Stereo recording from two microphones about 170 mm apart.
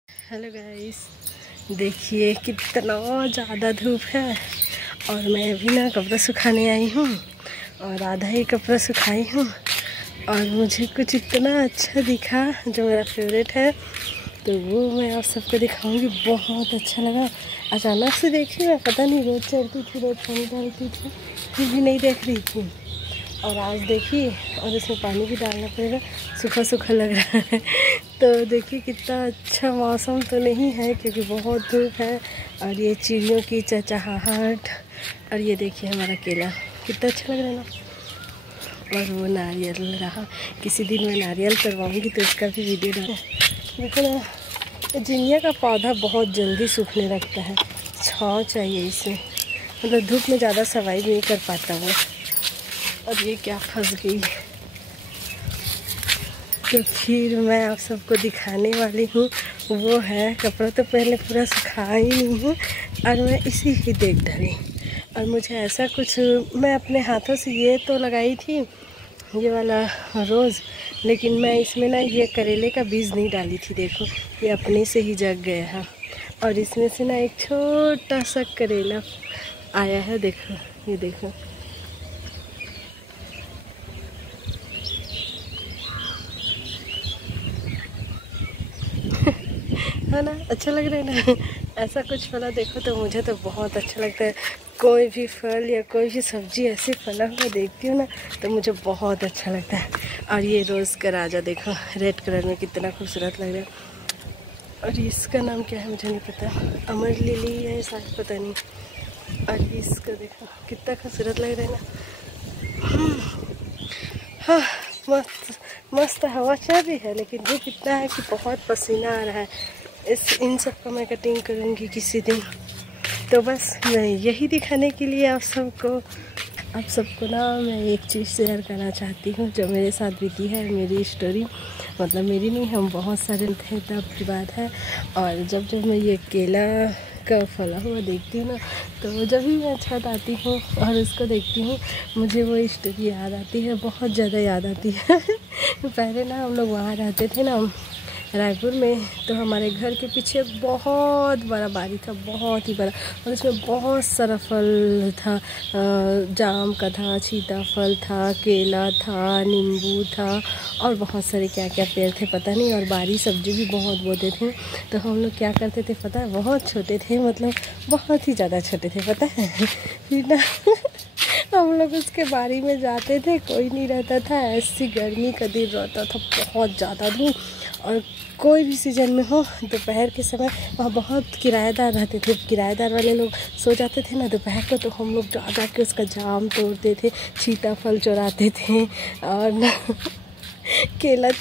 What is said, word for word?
Hello guys, देखिए कितना ज़्यादा धूप है और मैं अभी ना कपड़ा सुखाने आई हूँ और आधा ही कपड़ा सुखाई हूँ और मुझे कुछ इतना अच्छा दिखा जो मेरा फेवरेट है, तो वो मैं आप सबको दिखाऊंगी। बहुत अच्छा लगा। अचानक से देखी, मैं पता नहीं रोज़ चढ़ती थी, रोज़ पानी डालती थी, फिर भी नहीं देख रही थी, और आज देखी और इसमें पानी भी डालना पड़ेगा, सूखा सूखा लग रहा है। तो देखिए कितना अच्छा मौसम तो नहीं है क्योंकि बहुत धूप है, और ये चिड़ियों की चहचहाहट, और ये देखिए हमारा केला कितना अच्छा लग रहा है ना। और वो नारियल रहा, किसी दिन मैं नारियल करवाऊंगी तो इसका भी वीडियो डालूँ। देखो ना, जिनिया का पौधा बहुत जल्दी सूखने लगता है, छाँव चाहिए इसे, मतलब धूप में ज़्यादा सर्वाइव नहीं कर पाता वो। और ये क्या फंस गई, तो फिर मैं आप सबको दिखाने वाली हूँ वो है कपड़ा। तो पहले पूरा सुखा ही नहीं हूँ और मैं इसी ही देख डाली, और मुझे ऐसा कुछ, मैं अपने हाथों से ये तो लगाई थी ये वाला रोज़, लेकिन मैं इसमें ना ये करेले का बीज नहीं डाली थी। देखो ये अपने से ही जग गया है, और इसमें से ना एक छोटा सा करेला आया है। देखो ये देखो, है ना, अच्छा लग रहा है ना। ऐसा कुछ फला देखो तो मुझे तो बहुत अच्छा लगता है। कोई भी फल या कोई भी सब्ज़ी ऐसे फला हुआ देखती हूँ ना तो मुझे बहुत अच्छा लगता है। और ये रोज़ का राजा देखो, रेड कलर में कितना खूबसूरत लग रहा है। और इसका नाम क्या है मुझे नहीं पता, अमर लिली है शायद, पता नहीं। और इसका देखो कितना खूबसूरत लग रहा है ना। हाँ, मस्त मस्त हवा चल रही है, लेकिन धूप इतना है कि बहुत पसीना आ रहा है। इस इन सब का मैं कटिंग करूँगी किसी दिन। तो बस मैं यही दिखाने के लिए आप सबको आप सबको ना मैं एक चीज़ शेयर करना चाहती हूँ जो मेरे साथ बीती है, मेरी स्टोरी। मतलब मेरी नहीं, हम बहुत सारे थे तब की बात है। और जब जब मैं ये केला का फला हुआ देखती हूँ ना, तो जब भी मैं छत आती हूँ और उसको देखती हूँ, मुझे वो स्टोरी याद आती है, बहुत ज़्यादा याद आती है। पहले ना हम लोग वहाँ रहते थे ना रायपुर में, तो हमारे घर के पीछे बहुत बड़ा बाड़ी था, बहुत ही बड़ा, और उसमें बहुत सारा फल था। जाम का था, सीताफल था, केला था, नींबू था, और बहुत सारे क्या क्या पेड़ थे पता नहीं। और बारी सब्जी भी बहुत बोते थे। तो हम लोग क्या करते थे पता है, बहुत छोटे थे, मतलब बहुत ही ज़्यादा छोटे थे पता है। फिर ना हम लोग उसके बारी में जाते थे, कोई नहीं रहता था, ऐसी गर्मी का दिन रहता था, बहुत ज़्यादा धूप। और कोई भी सीज़न में हो, दोपहर के समय वहाँ बहुत किराएदार रहते थे। किराएदार वाले लोग सो जाते थे ना दोपहर को, तो हम लोग जा जा के उसका जाम तोड़ते थे, सीताफल चुराते थे, और ना केला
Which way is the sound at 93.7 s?
5° left (ahead or behind).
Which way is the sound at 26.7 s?
10° left (ahead or behind).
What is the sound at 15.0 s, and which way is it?
Cricket, 25° left (ahead or behind).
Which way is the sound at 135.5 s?
35° left (ahead or behind).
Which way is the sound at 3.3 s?
10° left (ahead or behind).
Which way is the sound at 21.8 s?
15° left (ahead or behind).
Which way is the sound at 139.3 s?
15° left (ahead or behind).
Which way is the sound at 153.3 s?
10° left (ahead or behind).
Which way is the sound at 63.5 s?
20° left (ahead or behind).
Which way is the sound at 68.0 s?
Centre (ahead or behind).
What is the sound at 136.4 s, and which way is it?
Speech, 55° left (ahead or behind).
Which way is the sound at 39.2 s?
5° right (ahead or behind).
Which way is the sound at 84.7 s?
25° left (ahead or behind).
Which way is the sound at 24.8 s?
Centre (ahead or behind).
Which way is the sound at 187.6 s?
10° left (ahead or behind).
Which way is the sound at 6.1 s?
15° left (ahead or behind).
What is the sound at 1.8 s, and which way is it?
Speech, 10° left (ahead or behind).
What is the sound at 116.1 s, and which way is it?
Speech, 10° left (ahead or behind).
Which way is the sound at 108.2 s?
10° right (ahead or behind).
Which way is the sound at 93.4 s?
15° right (ahead or behind).